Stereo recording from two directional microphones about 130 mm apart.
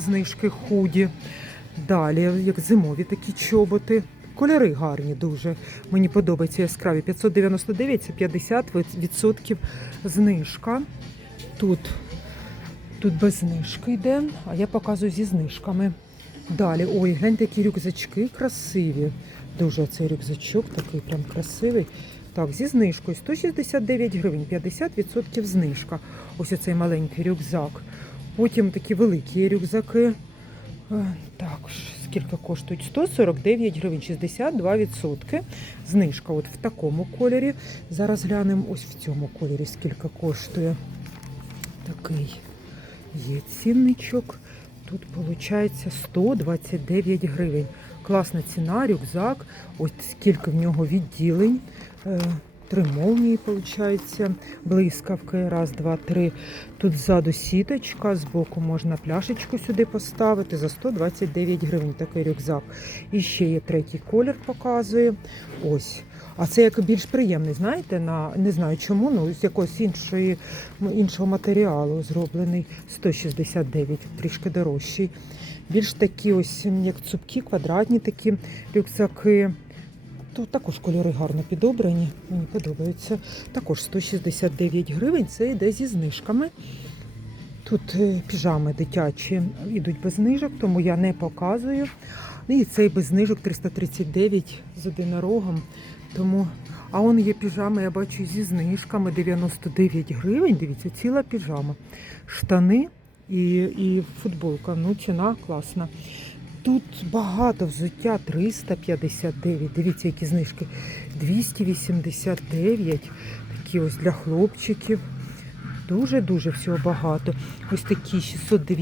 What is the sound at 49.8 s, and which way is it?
Speech, 20° right (ahead or behind).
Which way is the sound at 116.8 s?
5° left (ahead or behind).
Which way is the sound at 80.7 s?
50° right (ahead or behind).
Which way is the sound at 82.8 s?
30° right (ahead or behind).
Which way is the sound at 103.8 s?
40° right (ahead or behind).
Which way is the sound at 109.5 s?
20° right (ahead or behind).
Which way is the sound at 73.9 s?
20° right (ahead or behind).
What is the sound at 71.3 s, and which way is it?
Speech, 25° right (ahead or behind).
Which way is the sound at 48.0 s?
10° right (ahead or behind).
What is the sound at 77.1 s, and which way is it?
Speech, 40° right (ahead or behind).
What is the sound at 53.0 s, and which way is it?
Speech, 35° right (ahead or behind).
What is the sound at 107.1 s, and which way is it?
Speech, 30° right (ahead or behind).